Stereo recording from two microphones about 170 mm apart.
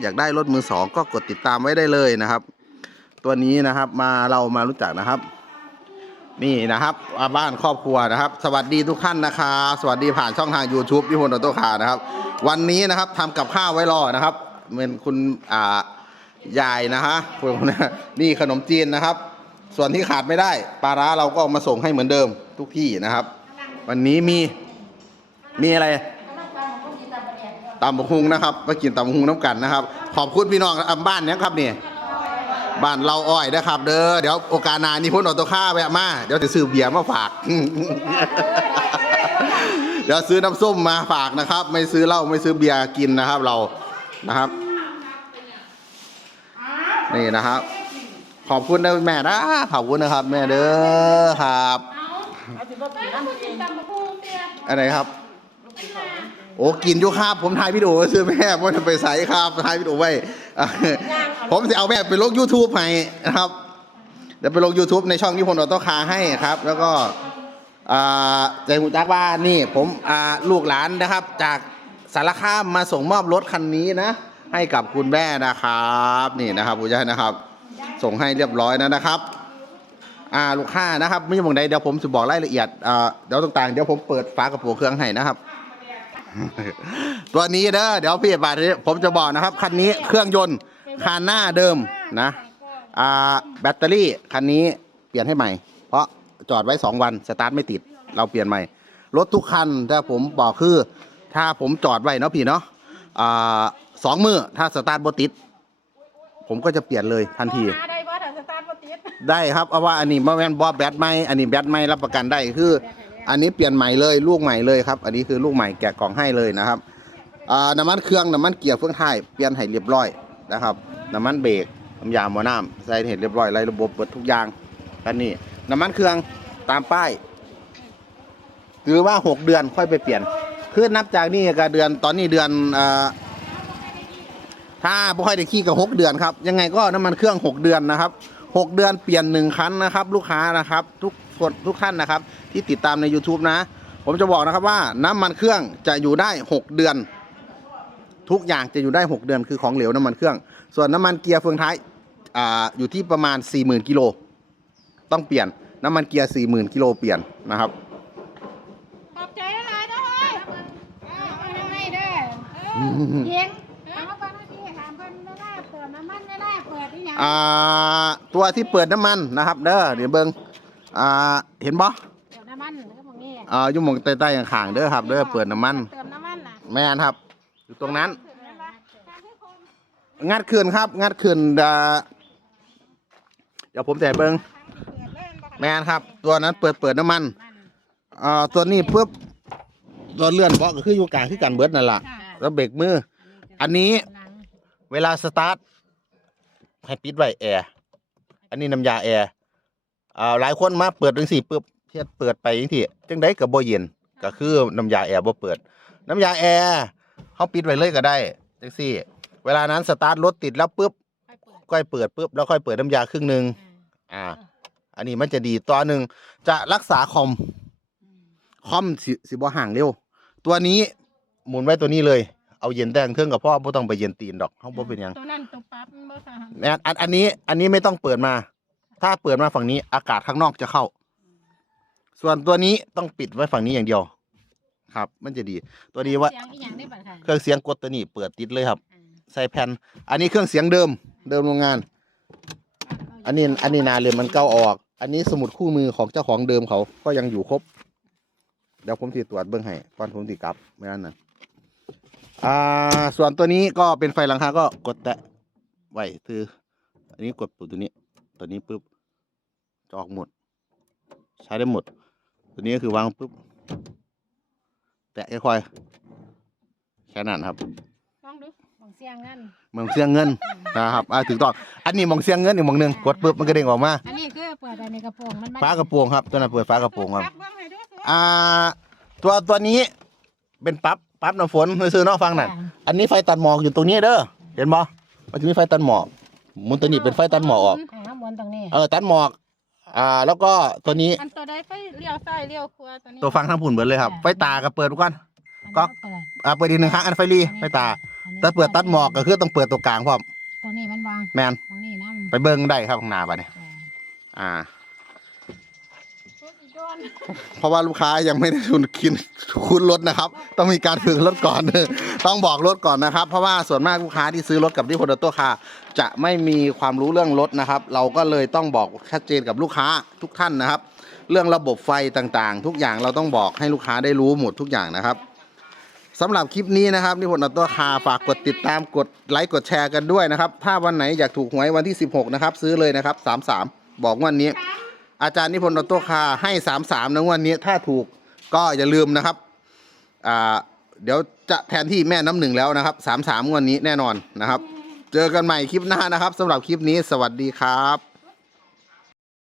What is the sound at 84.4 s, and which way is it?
A man's voice, centre (ahead or behind).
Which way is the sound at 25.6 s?
10° right (ahead or behind).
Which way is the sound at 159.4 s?
55° left (ahead or behind).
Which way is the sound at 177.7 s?
10° right (ahead or behind).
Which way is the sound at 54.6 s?
5° right (ahead or behind).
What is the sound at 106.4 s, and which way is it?
A man's voice, 15° right (ahead or behind).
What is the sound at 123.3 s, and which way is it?
A man's voice, 15° right (ahead or behind).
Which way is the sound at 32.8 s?
Centre (ahead or behind).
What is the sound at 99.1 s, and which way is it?
A man's voice, 20° right (ahead or behind).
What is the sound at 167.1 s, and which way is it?
Speech, 5° right (ahead or behind).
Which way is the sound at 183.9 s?
5° right (ahead or behind).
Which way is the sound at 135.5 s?
25° right (ahead or behind).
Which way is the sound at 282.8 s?
30° right (ahead or behind).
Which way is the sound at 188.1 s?
15° right (ahead or behind).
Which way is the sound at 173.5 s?
5° right (ahead or behind).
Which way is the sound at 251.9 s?
25° right (ahead or behind).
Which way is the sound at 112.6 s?
20° right (ahead or behind).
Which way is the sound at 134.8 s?
10° right (ahead or behind).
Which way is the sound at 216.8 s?
15° left (ahead or behind).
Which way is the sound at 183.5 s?
15° right (ahead or behind).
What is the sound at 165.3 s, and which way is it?
Children playing, 20° right (ahead or behind).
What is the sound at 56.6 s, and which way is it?
A man's voice, 5° right (ahead or behind).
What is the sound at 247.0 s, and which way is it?
A man's voice, 15° right (ahead or behind).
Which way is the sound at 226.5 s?
10° left (ahead or behind).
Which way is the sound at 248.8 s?
10° right (ahead or behind).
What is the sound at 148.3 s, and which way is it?
Speech, centre (ahead or behind).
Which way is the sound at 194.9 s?
5° right (ahead or behind).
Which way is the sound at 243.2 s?
20° right (ahead or behind).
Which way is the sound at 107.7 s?
15° left (ahead or behind).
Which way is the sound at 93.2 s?
15° right (ahead or behind).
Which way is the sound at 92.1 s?
10° right (ahead or behind).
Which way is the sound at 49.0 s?
5° left (ahead or behind).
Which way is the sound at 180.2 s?
15° right (ahead or behind).